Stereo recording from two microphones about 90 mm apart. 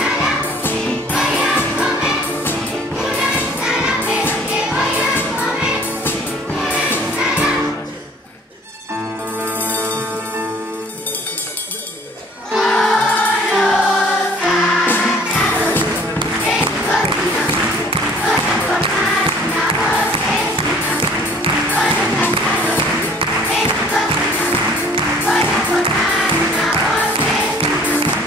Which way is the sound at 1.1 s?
10° right (ahead or behind).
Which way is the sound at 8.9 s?
20° right (ahead or behind).